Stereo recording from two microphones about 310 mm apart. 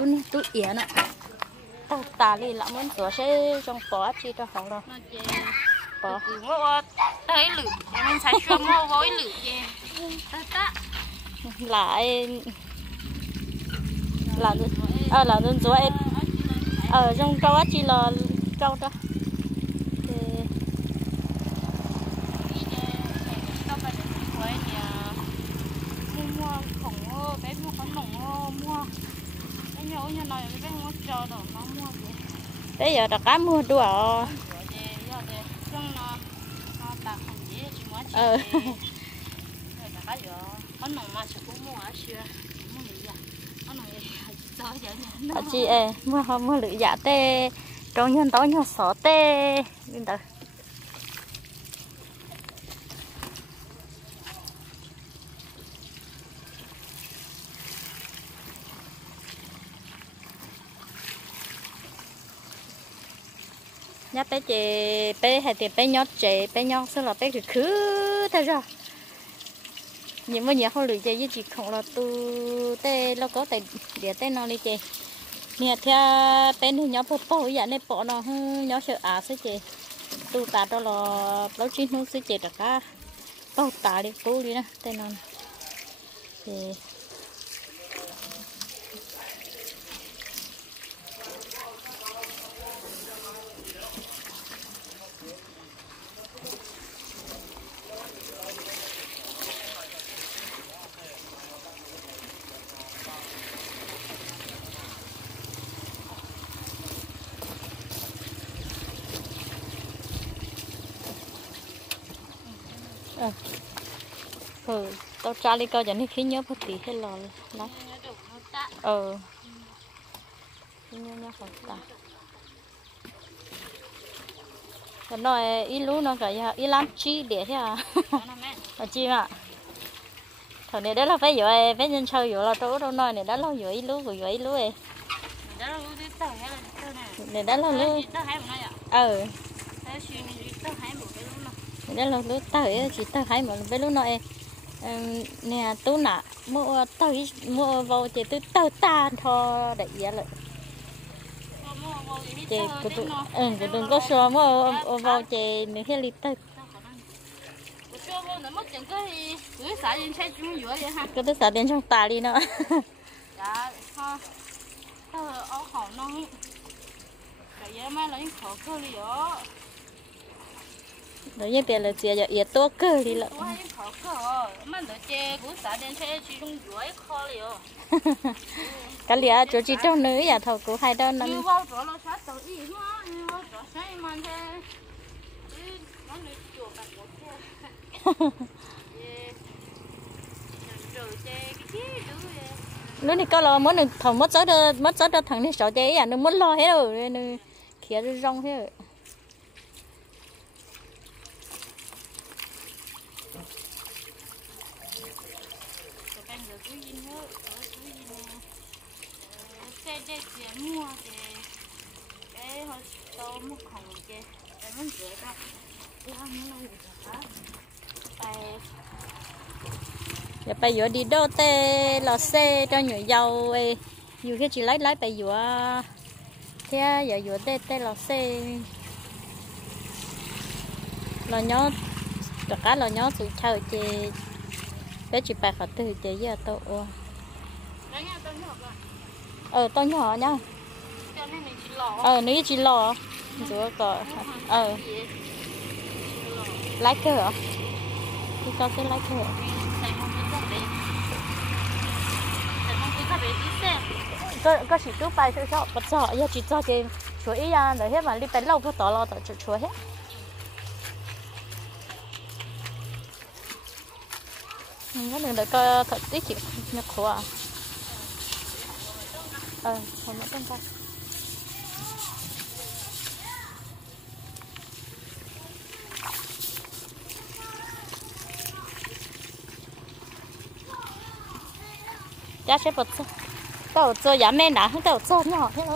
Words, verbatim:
Nè tụi yến ạ. Tao tà lì lắm muốn sửa sẽ trong bó chi cho họ rồi. Bó. Tới lử, mình sẽ cho mua với lử về. Lại là ờ là dân số em ở trong trâu á chi là trâu đó. Bây giờ đã cá mua đùa ờ chị ơi mua họ mua lưỡi dạ tê trong nhân tối nhau sỏ tê bên đó nhá bé chị bé hay tiền bé nhót chị bé nhót xong là bé cứ cứ thế rồi nhưng mà nhiều không lười chơi với chị không là tu tê nó có tại để tê nó đi chị nè theo bé thì nhót bột bột vậy nên bỏ nó nhót sợ à sẽ chị tu ta đó là báo chí nó sẽ chị được cả bao tả đi tu đi nè tê nó thì ờ ừ tao tra đi coi cho nên khi nhớ một tí hết lò lắm ờ khi nhớ nhớ phải ta cái nói ít lú nó cái ít làm chi để thế à là chi mà thằng này đó là phải vậy phải nhân sâu vậy là chỗ đâu nói này đó là vậy ít lú rồi vậy ít lú ấy này đó là lú ờ đây là lúc tới chỉ tới hai mà với lúc này nè tú nè mua tới mua vào chỉ tới tới tan thôi để vậy là chị của tôi ừ của tôi có số mua vào chị nữa hết lít tới cái tôi xả điện trong tà đi nữa dạ ha tao ở họ nó cái gì mà lấy khó cơ đi đó nó như tiền là chỉ là ít to cơ đi lợ. Khó cơ, mà nó chơi cũng xả đến chơi chỉ trong chuối khó liều. Cái liều chỗ chỉ trong nữ à thầu cũng hay đâu nè. Như vào chỗ nó sát tàu ít mà, như vào chỗ sai mà thế. Nó lấy chỗ bạc một cái. Rồi chơi cái gì nữa. Nếu thì có lo muốn được thầu mất gió đó mất gió đó thằng này sợ chơi à, nó muốn lo hết rồi, nó khía nó rong hết rồi. Cái gì mua cái cái họ tao mua không cái cái mình rửa ra cái ăn nó này cả bài giờ bây giờ đi đâu tê lò xe cho nhồi dầu ấy nhiều khi chỉ lấy lấy bây giờ thế giờ giờ tê tê lò xe lò nhó tất cả lò nhó sự chơi chơi bé chỉ bài khởi từ chơi giờ tao ờ to nhỏ nha ờ nếu chỉ lò rồi có ờ lái cơ hả thì con sẽ lái cơ có có chỉ tú bài cho cho bắt sợ giờ chỉ cho cái chuối ra rồi hết mà đi bánh lâu có tỏ lo tỏ chuối hết mình có đừng coi thật tiết kiệm nhập khổ à ờ còn một con coi cha sẽ bật tao cho giá men đã tao cho nhỏ thế thôi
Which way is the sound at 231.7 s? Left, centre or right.
Centre.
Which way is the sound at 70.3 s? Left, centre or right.
Centre.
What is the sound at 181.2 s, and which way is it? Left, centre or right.
Speech, centre.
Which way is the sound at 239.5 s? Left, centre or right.
Centre.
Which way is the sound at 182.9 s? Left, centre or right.
Centre.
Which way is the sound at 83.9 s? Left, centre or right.
Right.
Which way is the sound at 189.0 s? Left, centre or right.
Centre.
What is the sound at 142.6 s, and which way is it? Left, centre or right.
Speech, centre.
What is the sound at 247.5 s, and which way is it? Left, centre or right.
Vehicle, centre.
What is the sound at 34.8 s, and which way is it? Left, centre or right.
Vehicle, centre.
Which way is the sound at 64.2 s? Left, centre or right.
Centre.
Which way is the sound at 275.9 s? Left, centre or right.
Centre.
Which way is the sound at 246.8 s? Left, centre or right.
Centre.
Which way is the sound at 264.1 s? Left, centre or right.
Centre.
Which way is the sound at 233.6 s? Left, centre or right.
Centre.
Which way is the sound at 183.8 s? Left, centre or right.
Centre.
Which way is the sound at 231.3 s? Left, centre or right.
Centre.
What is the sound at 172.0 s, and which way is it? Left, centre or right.
Speech, centre.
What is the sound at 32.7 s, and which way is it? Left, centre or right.
Speech, centre.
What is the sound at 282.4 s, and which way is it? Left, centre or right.
Speech, centre.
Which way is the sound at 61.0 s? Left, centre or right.
Centre.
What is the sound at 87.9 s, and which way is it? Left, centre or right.
Water, centre.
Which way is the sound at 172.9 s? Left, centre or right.
Centre.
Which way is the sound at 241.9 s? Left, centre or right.
Centre.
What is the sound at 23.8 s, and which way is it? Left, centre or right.
Vehicle, centre.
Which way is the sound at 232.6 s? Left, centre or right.
Centre.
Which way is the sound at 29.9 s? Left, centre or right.
Centre.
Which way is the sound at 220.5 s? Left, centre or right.
Centre.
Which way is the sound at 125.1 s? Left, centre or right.
Centre.